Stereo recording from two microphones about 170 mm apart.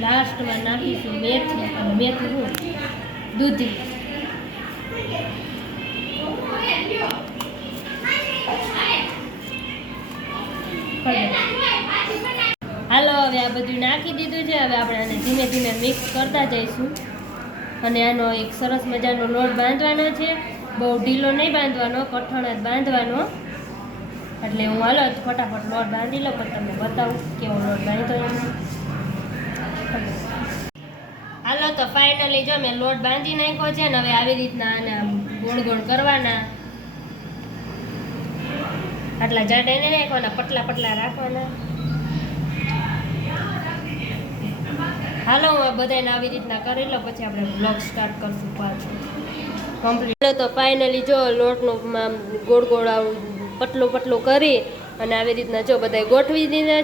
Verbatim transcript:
લાસ્ટમાં નાખીશું મેથી. મેથી હું દૂધી. હાલો હવે આ બધું નાખી દીધું છે. હવે આપણે આને ધીમે ધીમે મિક્સ કરતા જઈશું અને આનો એક સરસ મજાનો લોટ બાંધવાનો છે. બહુ ઢીલો નહીં બાંધવાનો, કઠણ જ બાંધવાનો. એટલે હું હાલો ફટાફટ લોટ બાંધી લો, પણ તમને બતાવું કેવો લોટ બાંધ્યો એમ. હાલો તો ફાઇનલી જો મેં લોટ બાંધી નાખ્યો છે ને હવે આવી રીતના આને આમ ગોળ ગોળ કરવાના. આટલા જાડા નહીં નાખવાના, પતલા પતલા રાખવાના. હાલો હું બધાને આવી રીતના કરી લો, પછી આપણે બ્લોગ સ્ટાર્ટ કરશું પાછું કમ્પ્લીટ. તો ફાઇનલી જો લોટનું ગોળ ગોળ આવું પતલું પતલું કરી અને આવી રીતના જો બધા ગોઠવી દીધા.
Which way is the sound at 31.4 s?
45° left (ahead or behind).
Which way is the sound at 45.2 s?
50° left (ahead or behind).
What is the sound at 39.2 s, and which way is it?
A woman's voice, 50° left (ahead or behind).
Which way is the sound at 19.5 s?
25° left (ahead or behind).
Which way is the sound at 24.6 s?
25° left (ahead or behind).